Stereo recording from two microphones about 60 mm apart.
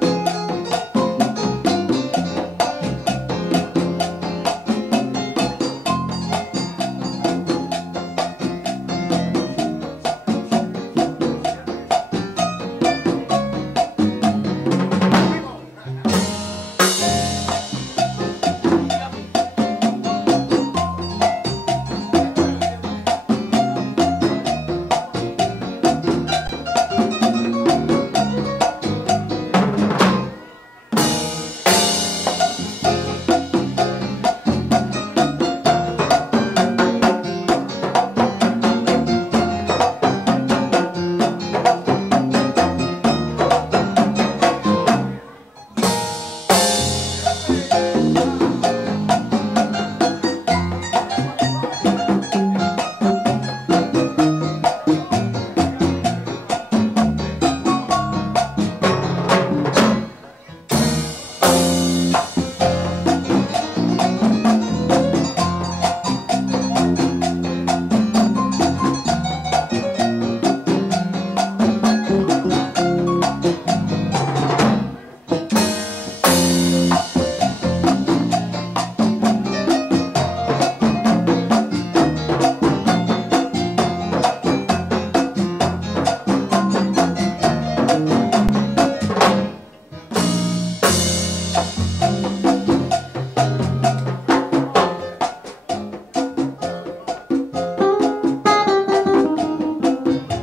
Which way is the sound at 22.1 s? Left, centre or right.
Left.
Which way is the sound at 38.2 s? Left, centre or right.
Left.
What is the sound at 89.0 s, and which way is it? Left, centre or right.
Music, centre.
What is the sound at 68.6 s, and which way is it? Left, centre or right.
Music, centre.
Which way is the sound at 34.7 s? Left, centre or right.
Left.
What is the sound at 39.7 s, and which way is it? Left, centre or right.
Music, centre.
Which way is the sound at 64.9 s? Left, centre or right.
Centre.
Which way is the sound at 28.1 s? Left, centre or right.
Left.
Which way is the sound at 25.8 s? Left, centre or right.
Centre.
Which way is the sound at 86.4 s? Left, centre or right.
Centre.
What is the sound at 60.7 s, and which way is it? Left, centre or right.
Music, left.